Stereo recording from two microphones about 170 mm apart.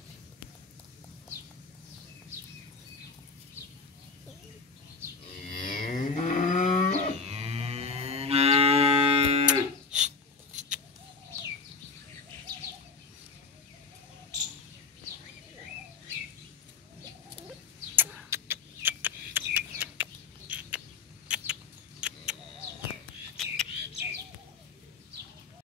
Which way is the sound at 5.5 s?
55° left (ahead or behind).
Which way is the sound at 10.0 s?
45° right (ahead or behind).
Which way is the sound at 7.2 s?
35° right (ahead or behind).